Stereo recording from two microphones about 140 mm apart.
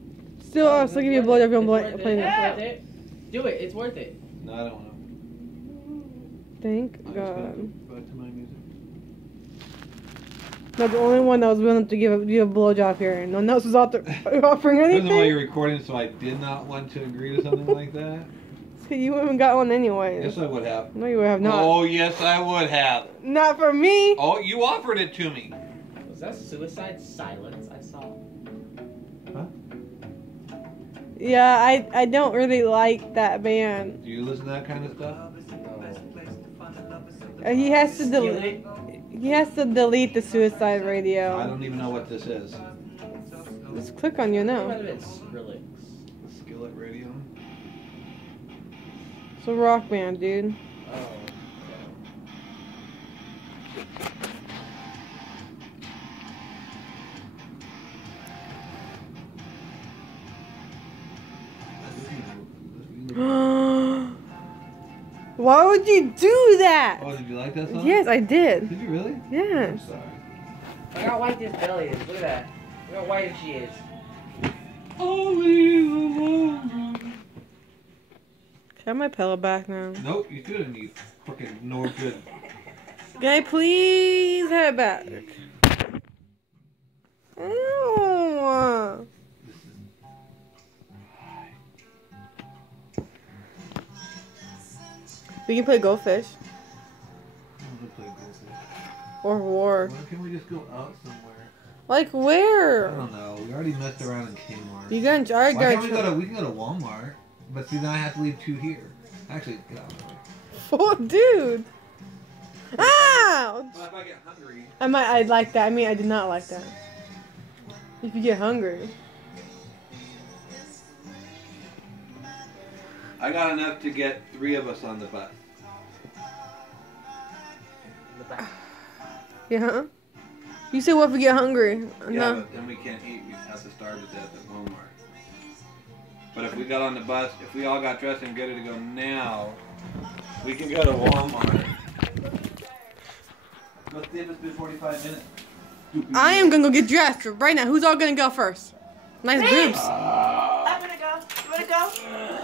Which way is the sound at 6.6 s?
Centre (ahead or behind).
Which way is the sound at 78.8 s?
20° right (ahead or behind).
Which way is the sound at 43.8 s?
Centre (ahead or behind).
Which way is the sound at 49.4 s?
5° left (ahead or behind).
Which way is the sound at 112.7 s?
15° right (ahead or behind).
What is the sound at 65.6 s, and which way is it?
Speech, 5° left (ahead or behind).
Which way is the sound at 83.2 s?
20° right (ahead or behind).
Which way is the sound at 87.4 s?
20° right (ahead or behind).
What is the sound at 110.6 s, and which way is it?
Speech, 25° right (ahead or behind).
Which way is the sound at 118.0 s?
15° right (ahead or behind).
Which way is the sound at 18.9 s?
10° left (ahead or behind).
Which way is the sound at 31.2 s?
5° left (ahead or behind).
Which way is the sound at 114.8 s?
15° right (ahead or behind).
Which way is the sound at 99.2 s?
25° right (ahead or behind).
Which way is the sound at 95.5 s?
20° right (ahead or behind).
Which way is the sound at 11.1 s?
5° left (ahead or behind).